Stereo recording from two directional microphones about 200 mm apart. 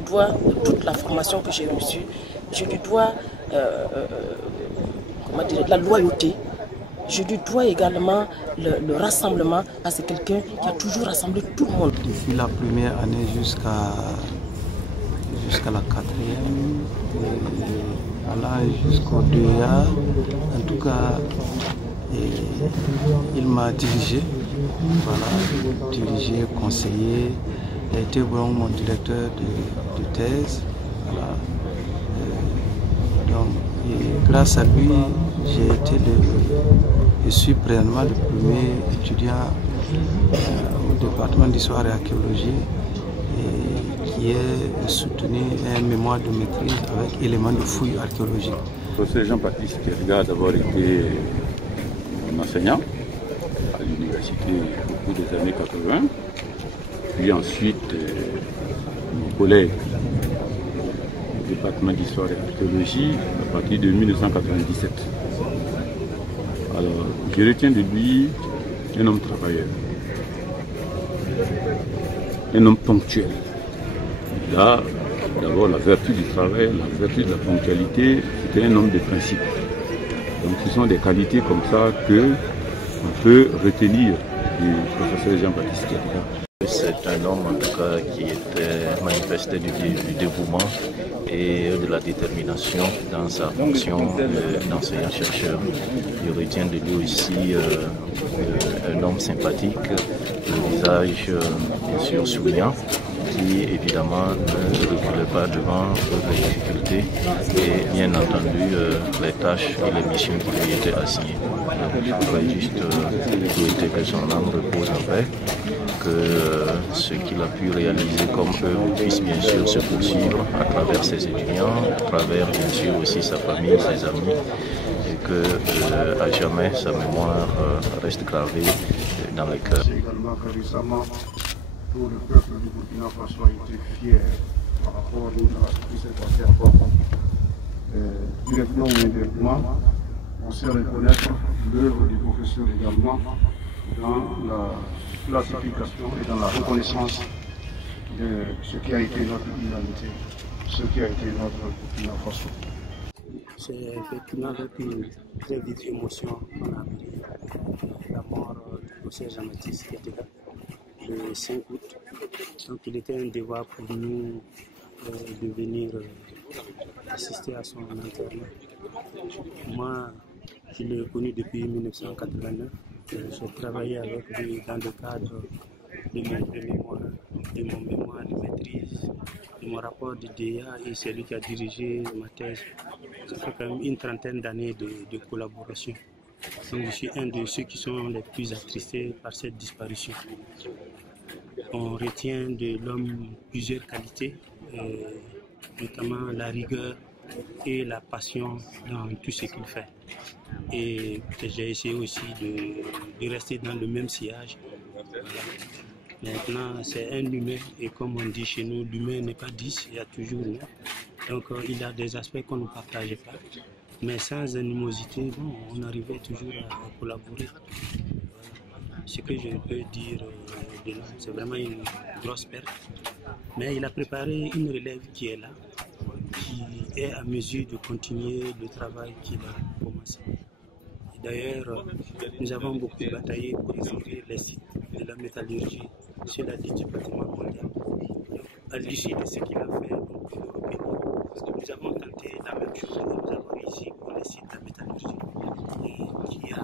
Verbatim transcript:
Je dois toute la formation que j'ai reçue, je lui dois euh, euh, comment dire, la loyauté, je lui dois également le, le rassemblement, parce que c'est quelqu'un qui a toujours rassemblé tout le monde. Depuis la première année jusqu'à jusqu'à la quatrième, allant jusqu'au deux A, en tout cas, et il m'a dirigé, voilà, dirigé, conseillé. Il a été vraiment mon directeur de, de thèse. Voilà. Euh, donc, et grâce à lui, j'ai été le, je suis présentement le premier étudiant euh, au département d'histoire et archéologie et qui est soutenu un mémoire de maîtrise avec éléments de fouilles archéologiques. Le professeur Jean-Baptiste Kerga a d'abord été mon enseignant à l'université au cours des années quatre-vingt. Puis ensuite, euh, mon collègue au département d'histoire et archéologie à partir de mille neuf cent quatre-vingt-dix-sept. Alors, je retiens de lui un homme travailleur, un homme ponctuel. Il a d'abord la vertu du travail, la vertu de la ponctualité, c'était un homme de principe. Donc ce sont des qualités comme ça qu'on peut retenir du professeur Jean-Baptiste Kerga. C'est un homme en tout cas qui était manifesté du, du dévouement et de la détermination dans sa fonction d'enseignant-chercheur. Je retiens de lui aussi euh, un homme sympathique, un visage euh, bien sûr souriant, qui évidemment ne reculait pas devant les difficultés et bien entendu euh, les tâches et les missions qui lui étaient assignées. Donc, je voudrais juste euh, souhaiter que son âme repose en paix, que euh, ce qu'il a pu réaliser comme œuvre puisse bien sûr se poursuivre à travers ses étudiants, à travers bien sûr aussi sa famille, ses amis, et que euh, à jamais sa mémoire euh, reste gravée dans les cœurs. Également que récemment, tout le peuple du Burkina Faso a été fier par rapport à ce qui s'est passé à Bamako. Directement ou indirectement, on sait reconnaître l'œuvre du professeur également dans la classification et dans la reconnaissance de ce qui a été notre humanité, ce qui a été notre Burkina Faso. C'est effectivement avec une très vive émotion qu'on a appris la mort du professeur Jean-Baptiste Kerga le cinq août. Donc il était un devoir pour nous euh, de venir euh, assister à son enterrement. Moi, je l'ai connu depuis mille neuf cent quatre-vingt-neuf. J'ai travaillé avec lui dans le cadre de mon mémoire, de mon mémoire de maîtrise, de mon rapport de D A, et c'est lui qui a dirigé ma thèse. Ça fait quand même une trentaine d'années de, de collaboration. Donc je suis un de ceux qui sont les plus attristés par cette disparition. On retient de l'homme plusieurs qualités, euh, notamment la rigueur et la passion dans tout ce qu'il fait. Et j'ai essayé aussi de, de rester dans le même sillage. Maintenant, c'est un humain, et comme on dit chez nous, l'humain n'est pas dix, il y a toujours neuf. Donc euh, il y a des aspects qu'on ne partageait pas. Mais sans animosité, bon, on arrivait toujours à, à collaborer. Voilà. Ce que je peux dire euh, de là, c'est vraiment une grosse perte. Mais il a préparé une relève qui est là, qui est à mesure de continuer le travail qu'il a commencé. D'ailleurs, nous avons beaucoup bataillé pour ouvrir les sites de la métallurgie sur la liste du patrimoine mondial. À l'issue de ce qu'il a fait, donc, nous avons tenté la même chose et nous avons réussi pour les sites de la métallurgie. Et qui a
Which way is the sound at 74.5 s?
25° left (ahead or behind).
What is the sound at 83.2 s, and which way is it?
Speech, 25° left (ahead or behind).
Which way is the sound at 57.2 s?
20° left (ahead or behind).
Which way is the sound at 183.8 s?
5° right (ahead or behind).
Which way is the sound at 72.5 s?
25° left (ahead or behind).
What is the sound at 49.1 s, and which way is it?
Speech, 15° left (ahead or behind).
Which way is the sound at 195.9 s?
5° right (ahead or behind).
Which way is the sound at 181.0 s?
5° right (ahead or behind).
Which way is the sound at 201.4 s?
Centre (ahead or behind).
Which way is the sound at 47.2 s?
Centre (ahead or behind).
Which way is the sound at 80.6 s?
25° left (ahead or behind).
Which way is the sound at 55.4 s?
30° left (ahead or behind).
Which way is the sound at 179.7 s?
5° right (ahead or behind).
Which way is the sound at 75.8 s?
25° left (ahead or behind).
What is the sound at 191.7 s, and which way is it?
Speech, centre (ahead or behind).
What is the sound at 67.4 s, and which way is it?
Speech, 20° left (ahead or behind).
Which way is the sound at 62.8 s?
25° left (ahead or behind).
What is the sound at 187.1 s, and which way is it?
Speech, 5° right (ahead or behind).